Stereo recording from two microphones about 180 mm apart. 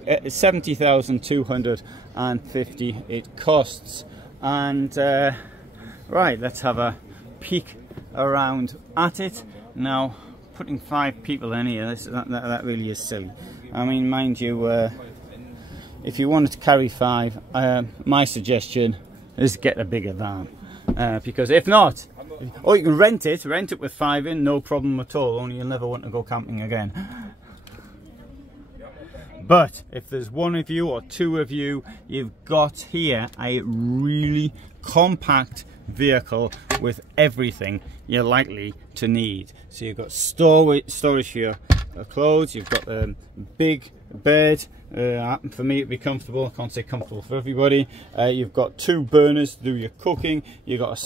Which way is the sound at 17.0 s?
25° right (ahead or behind).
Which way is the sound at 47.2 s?
30° right (ahead or behind).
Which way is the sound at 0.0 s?
35° right (ahead or behind).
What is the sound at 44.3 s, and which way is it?
Speech, 15° right (ahead or behind).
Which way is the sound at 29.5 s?
10° left (ahead or behind).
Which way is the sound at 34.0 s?
35° right (ahead or behind).